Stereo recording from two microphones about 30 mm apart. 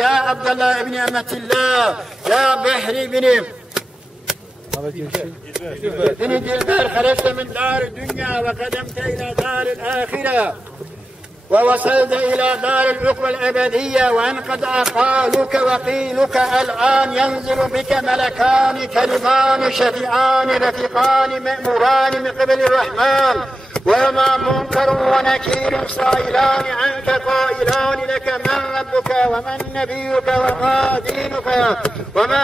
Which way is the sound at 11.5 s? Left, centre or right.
Right.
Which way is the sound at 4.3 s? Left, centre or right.
Right.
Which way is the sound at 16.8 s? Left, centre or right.
Right.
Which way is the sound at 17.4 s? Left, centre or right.
Centre.